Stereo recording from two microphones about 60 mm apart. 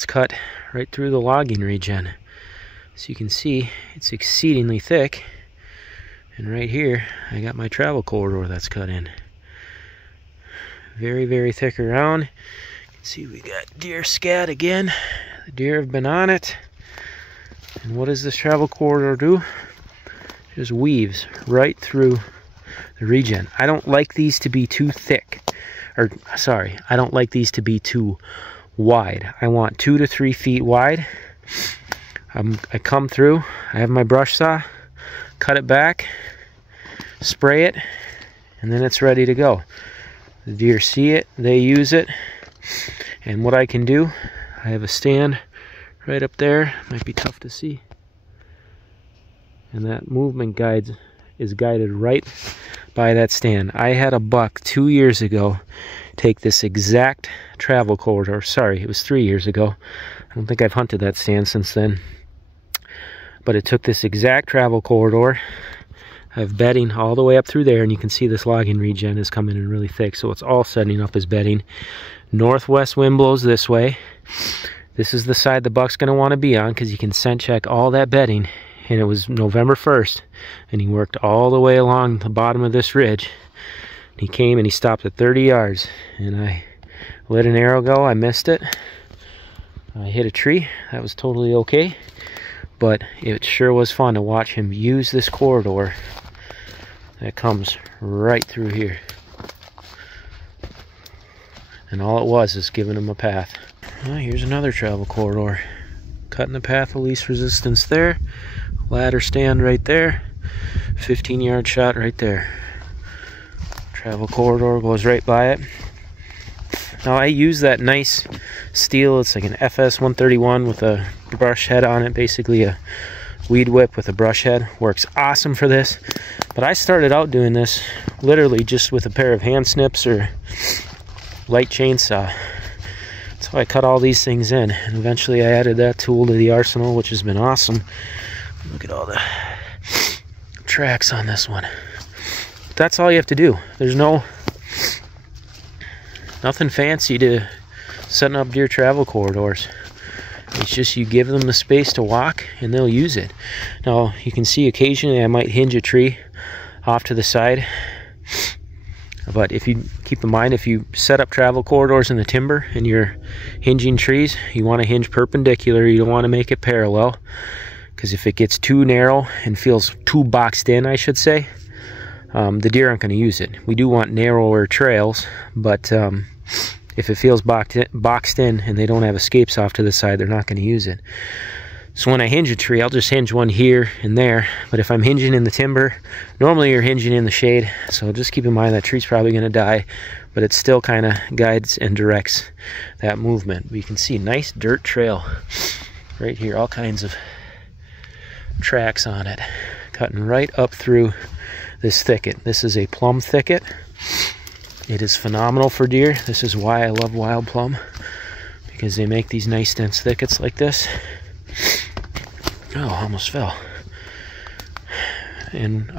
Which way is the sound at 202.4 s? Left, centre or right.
Left.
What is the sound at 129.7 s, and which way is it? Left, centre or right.
Speech, left.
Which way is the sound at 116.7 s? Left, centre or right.
Left.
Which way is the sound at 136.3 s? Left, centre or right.
Left.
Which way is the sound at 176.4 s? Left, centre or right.
Left.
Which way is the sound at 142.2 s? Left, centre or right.
Left.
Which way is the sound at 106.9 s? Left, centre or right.
Left.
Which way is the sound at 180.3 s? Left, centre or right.
Left.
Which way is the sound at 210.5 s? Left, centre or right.
Left.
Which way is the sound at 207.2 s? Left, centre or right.
Left.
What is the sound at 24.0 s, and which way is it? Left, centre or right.
Speech, left.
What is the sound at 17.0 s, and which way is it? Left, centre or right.
Sniff, centre.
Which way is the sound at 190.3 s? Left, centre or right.
Left.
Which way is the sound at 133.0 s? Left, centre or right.
Left.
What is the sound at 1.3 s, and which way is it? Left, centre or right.
Speech, centre.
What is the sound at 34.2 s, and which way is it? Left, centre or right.
Speech, left.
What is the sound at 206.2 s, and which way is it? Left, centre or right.
Speech, left.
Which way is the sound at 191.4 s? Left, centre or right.
Left.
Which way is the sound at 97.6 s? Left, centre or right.
Left.